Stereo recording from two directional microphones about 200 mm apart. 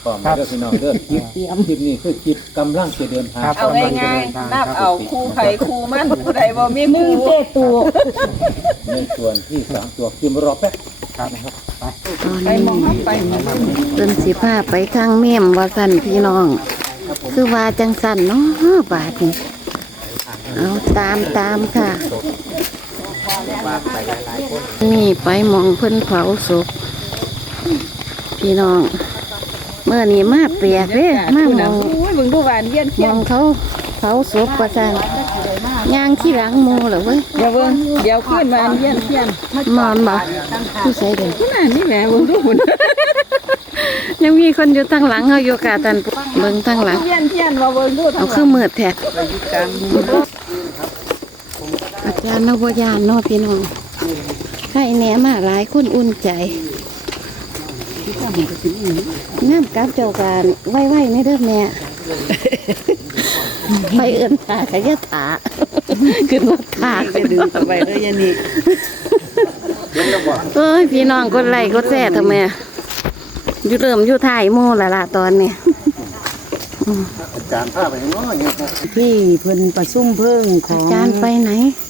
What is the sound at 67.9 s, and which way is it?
Speech, 35° right (ahead or behind).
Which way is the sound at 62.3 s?
40° right (ahead or behind).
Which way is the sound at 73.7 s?
5° left (ahead or behind).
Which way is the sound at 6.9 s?
25° left (ahead or behind).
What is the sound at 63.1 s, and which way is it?
Speech, 25° right (ahead or behind).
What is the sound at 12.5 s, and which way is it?
Speech, 45° left (ahead or behind).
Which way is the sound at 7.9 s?
10° left (ahead or behind).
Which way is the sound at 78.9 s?
60° right (ahead or behind).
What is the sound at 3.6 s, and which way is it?
Speech, 5° left (ahead or behind).